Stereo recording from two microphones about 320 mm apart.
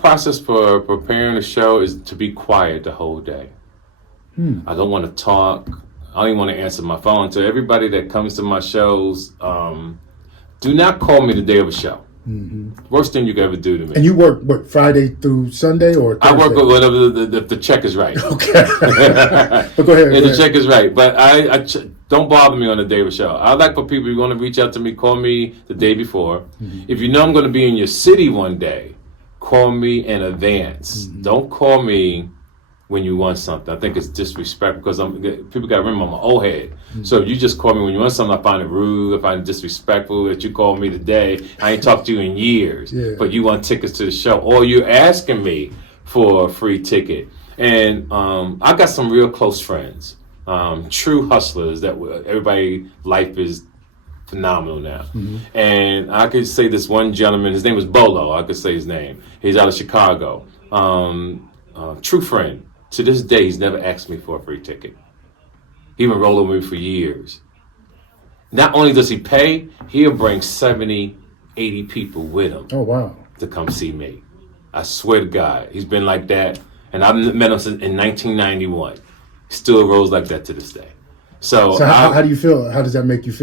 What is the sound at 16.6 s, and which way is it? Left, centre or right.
Speech, right.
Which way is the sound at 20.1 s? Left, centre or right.
Centre.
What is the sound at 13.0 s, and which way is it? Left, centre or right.
Speech, centre.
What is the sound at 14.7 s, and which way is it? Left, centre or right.
Speech, left.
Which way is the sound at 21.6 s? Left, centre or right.
Centre.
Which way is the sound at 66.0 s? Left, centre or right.
Centre.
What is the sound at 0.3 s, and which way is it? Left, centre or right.
Speech, right.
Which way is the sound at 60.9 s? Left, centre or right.
Right.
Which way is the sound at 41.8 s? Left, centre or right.
Centre.